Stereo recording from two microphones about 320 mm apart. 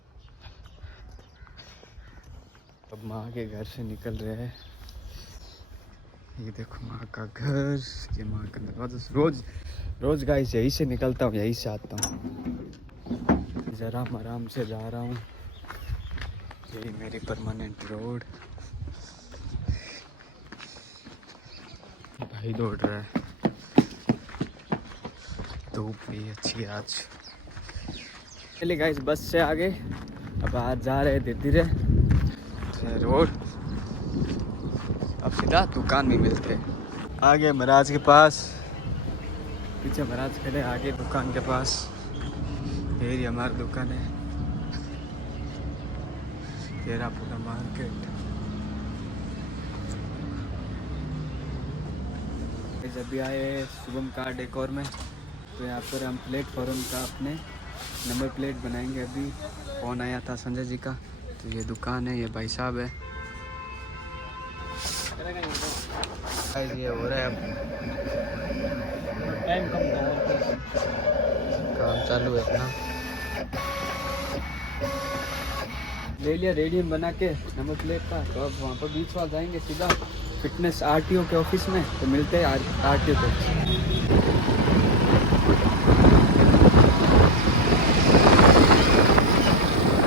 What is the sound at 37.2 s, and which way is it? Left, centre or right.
Speech, left.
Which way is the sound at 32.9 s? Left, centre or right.
Centre.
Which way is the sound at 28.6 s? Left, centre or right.
Centre.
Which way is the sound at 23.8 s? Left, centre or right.
Centre.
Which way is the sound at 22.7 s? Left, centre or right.
Centre.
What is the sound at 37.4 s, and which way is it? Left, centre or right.
Speech, centre.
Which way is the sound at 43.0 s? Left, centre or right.
Centre.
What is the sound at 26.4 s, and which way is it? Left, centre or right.
Speech, centre.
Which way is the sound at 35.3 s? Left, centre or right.
Centre.